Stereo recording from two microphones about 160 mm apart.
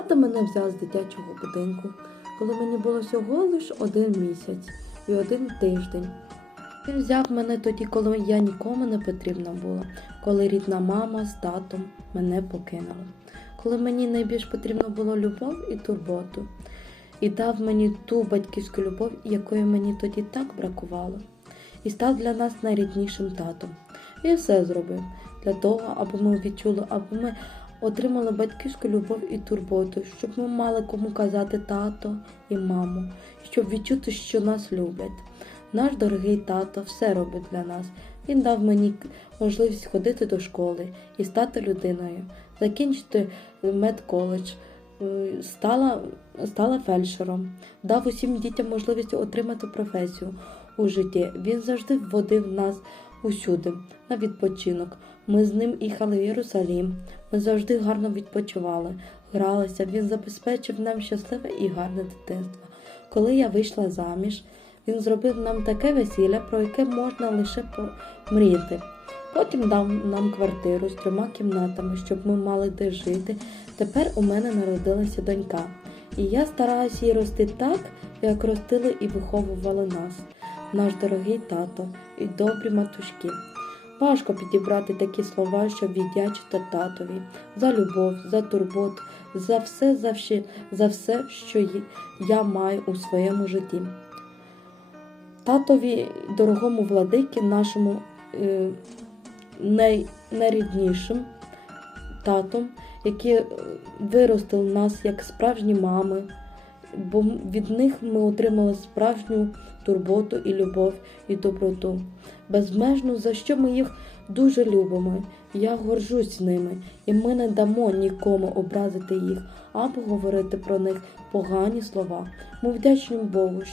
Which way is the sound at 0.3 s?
Centre (ahead or behind).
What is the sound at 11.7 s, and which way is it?
Speech, centre (ahead or behind).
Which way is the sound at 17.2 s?
25° right (ahead or behind).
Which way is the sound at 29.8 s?
30° right (ahead or behind).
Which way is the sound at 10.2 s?
30° right (ahead or behind).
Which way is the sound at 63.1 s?
35° right (ahead or behind).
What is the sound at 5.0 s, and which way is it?
Speech, centre (ahead or behind).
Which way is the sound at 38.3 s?
30° right (ahead or behind).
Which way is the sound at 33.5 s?
30° right (ahead or behind).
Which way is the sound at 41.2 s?
30° right (ahead or behind).